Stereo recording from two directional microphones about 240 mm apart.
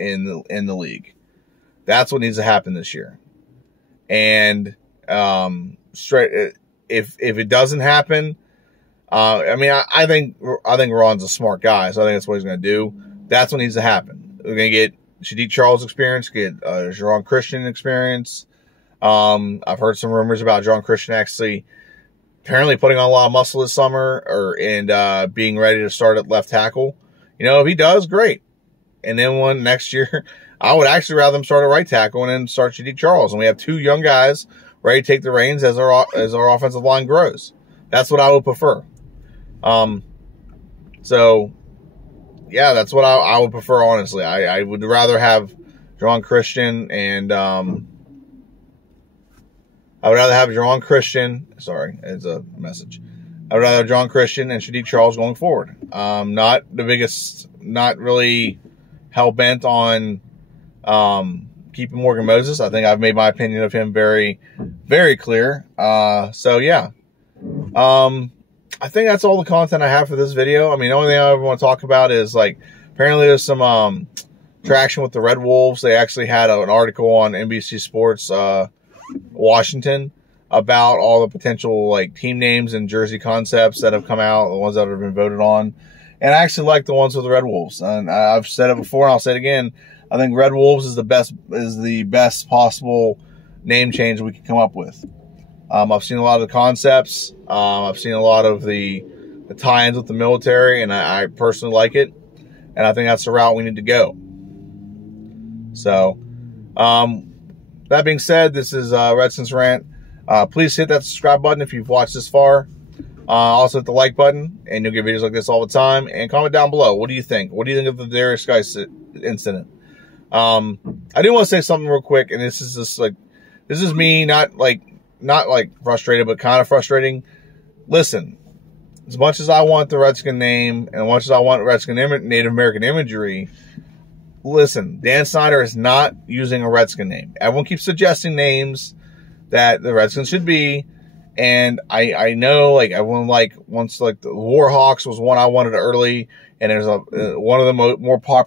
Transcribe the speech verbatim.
in the in the league. That's what needs to happen this year. And um, straight if if it doesn't happen, uh, I mean, I, I think I think Ron's a smart guy, so I think that's what he's going to do. That's what needs to happen. We're going to get Shadiq Charles experience, get uh, Geron Christian experience. Um, I've heard some rumors about Geron Christian actually apparently putting on a lot of muscle this summer, or and uh, being ready to start at left tackle. You know, if he does, great. And then one next year, I would actually rather him start at right tackle and then start Shadiq Charles. And we have two young guys ready to take the reins as our as our offensive line grows. That's what I would prefer. Um, so, yeah, that's what I, I would prefer, honestly. I, I would rather have Geron Christian and um, I would rather have Geron Christian. Sorry, it's a message. I would rather have Geron Christian and Shadiq Charles going forward. Um, not the biggest, not really hell-bent on um, keeping Morgan Moses. I think I've made my opinion of him very, very clear. Uh, so, yeah. Um, I think that's all the content I have for this video. I mean, the only thing I ever want to talk about is, like, apparently there's some um, traction with the Red Wolves. They actually had a, an article on N B C Sports uh, Washington about all the potential, like, team names and jersey concepts that have come out, the ones that have been voted on. And I actually like the ones with the Red Wolves. And I've said it before, and I'll say it again. I think Red Wolves is the best is the best possible name change we can come up with. Um, I've seen a lot of the concepts. Um, I've seen a lot of the, the tie-ins with the military, and I, I personally like it. And I think that's the route we need to go. So, um, that being said, this is uh, Redskins Rant. Uh, please hit that subscribe button if you've watched this far. Uh, also hit the like button, and you'll get videos like this all the time. And comment down below. What do you think? What do you think of the Derrius Guice incident? Um, I do want to say something real quick, and this is just like, this is me, not like, not like frustrated, but kind of frustrating. Listen, as much as I want the Redskin name, and as much as I want Redskin Native American imagery, listen, Dan Snyder is not using a Redskin name. Everyone keeps suggesting names that the Redskins should be. And I, I know, like, everyone, like, once, like, the Warhawks was one I wanted early, and there's a, uh, one of the mo more popular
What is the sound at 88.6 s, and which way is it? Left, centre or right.
Speech, centre.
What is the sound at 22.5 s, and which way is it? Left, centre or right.
Speech, centre.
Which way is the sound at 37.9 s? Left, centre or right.
Centre.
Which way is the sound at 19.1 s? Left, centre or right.
Centre.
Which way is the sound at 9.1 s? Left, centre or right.
Centre.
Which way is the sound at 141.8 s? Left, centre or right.
Centre.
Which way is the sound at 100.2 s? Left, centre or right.
Centre.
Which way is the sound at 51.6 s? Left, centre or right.
Centre.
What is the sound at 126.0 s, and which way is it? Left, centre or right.
Speech, centre.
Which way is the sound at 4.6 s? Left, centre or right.
Centre.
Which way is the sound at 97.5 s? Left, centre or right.
Centre.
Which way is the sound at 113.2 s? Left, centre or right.
Centre.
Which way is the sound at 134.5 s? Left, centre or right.
Centre.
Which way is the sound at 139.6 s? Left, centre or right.
Centre.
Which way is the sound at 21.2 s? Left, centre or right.
Centre.